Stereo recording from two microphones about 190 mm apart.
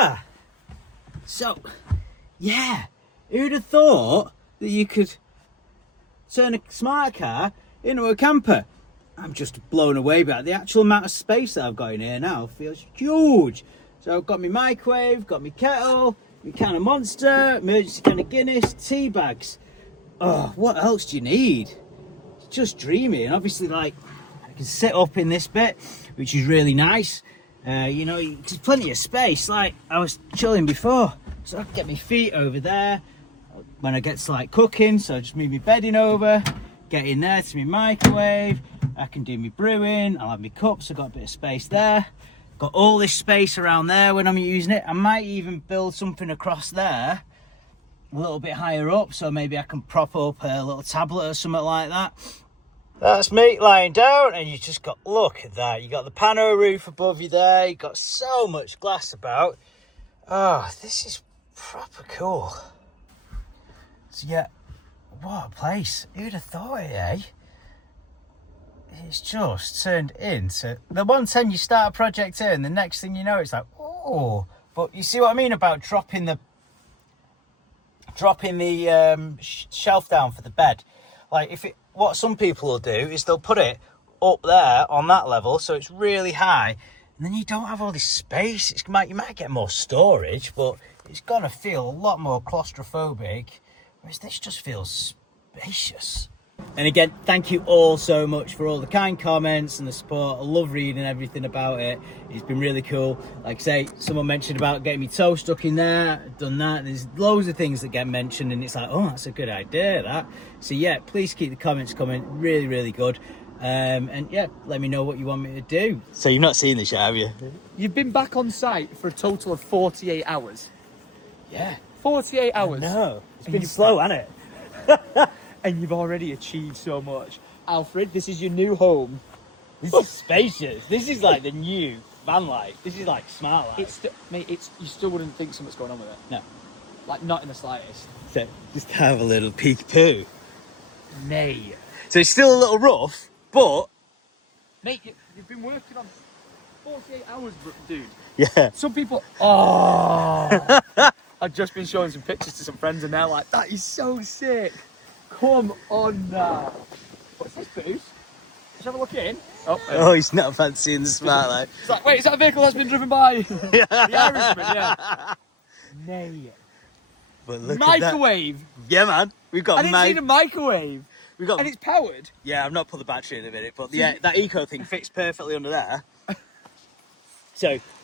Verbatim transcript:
So, yeah, who'd have thought that you could turn a smart car into a camper? I'm just blown away by the actual amount of space that I've got in here now. Feels huge. So I've got my microwave, got my kettle, my can of Monster, emergency can of Guinness, tea bags. Oh, what else do you need? It's just dreamy. And obviously, like, I can sit up in this bit, which is really nice. Uh, you know, there's plenty of space. Like, I was chilling before, so I can get my feet over there when I get to, like, cooking. So I just move my bedding over, get in there to my microwave. I can do my brewing. I'll have my cups. I've got a bit of space there. Got all this space around there when I'm using it. I might even build something across there a little bit higher up, so maybe I can prop up a little tablet or something like that. That's me lying down, and you just got, look at that. You got the pano roof above you there. You got so much glass about. Oh, this is proper cool. So yeah, what a place. Who'd have thought it, eh? It's just turned into the one time you start a project here, and the next thing you know, it's like, oh. But you see what I mean about dropping the dropping the um, sh shelf down for the bed. Like, if it, what some people will do is they'll put it up there on that level, so it's really high, and then you don't have all this space. It's might you might get more storage, but it's gonna feel a lot more claustrophobic. Whereas this just feels spacious. And again, thank you all so much for all the kind comments and the support. I love reading everything about it. It's been really cool. Like I say, someone mentioned about getting my toe stuck in there. I've done that. There's loads of things that get mentioned, and it's like, oh, that's a good idea, that. So yeah, please keep the comments coming. Really, really good. Um, and yeah, let me know what you want me to do. So you've not seen this yet, have you? You've been back on site for a total of forty-eight hours. Yeah. forty-eight hours. No, it's been slow, hasn't it? And you've already achieved so much. Alfred, this is your new home. This is spacious. This is like the new van life. This is like smart life. It's st mate, it's you still wouldn't think something's going on with it. No. Like, not in the slightest. So, just have a little peek poo. Nay. So it's still a little rough, but... Mate, you, you've been working on forty-eight hours, dude. Yeah. Some people... Oh! I've just been showing some pictures to some friends, and they're like, that is so sick. Come on now. What's this boost? Let's have a look in. Oh, um, oh, he's not fancying the smart life. He's like, wait, is that a vehicle that's been driven by the Irishman? Yeah. Nay. But look microwave. At that. Yeah, man. We've got. I didn't see the microwave. We've got. And it's powered. Yeah, I've not put the battery in a minute, but yeah, that eco thing fits perfectly under there. So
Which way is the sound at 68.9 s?
20° left (ahead or behind).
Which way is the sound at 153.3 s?
45° right (ahead or behind).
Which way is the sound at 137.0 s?
25° left (ahead or behind).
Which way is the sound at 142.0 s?
10° left (ahead or behind).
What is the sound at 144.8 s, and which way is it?
Speech, 45° left (ahead or behind).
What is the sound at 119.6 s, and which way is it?
Speech, 15° right (ahead or behind).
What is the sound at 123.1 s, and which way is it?
A man's voice, 15° left (ahead or behind).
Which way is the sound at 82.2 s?
30° left (ahead or behind).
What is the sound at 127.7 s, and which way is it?
A man's voice, 30° left (ahead or behind).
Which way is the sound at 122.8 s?
30° left (ahead or behind).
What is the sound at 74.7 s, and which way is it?
Speech, 15° left (ahead or behind).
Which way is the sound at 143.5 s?
5° left (ahead or behind).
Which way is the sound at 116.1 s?
25° left (ahead or behind).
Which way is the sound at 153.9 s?
35° right (ahead or behind).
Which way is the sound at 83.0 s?
5° left (ahead or behind).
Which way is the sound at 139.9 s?
35° left (ahead or behind).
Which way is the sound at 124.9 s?
15° left (ahead or behind).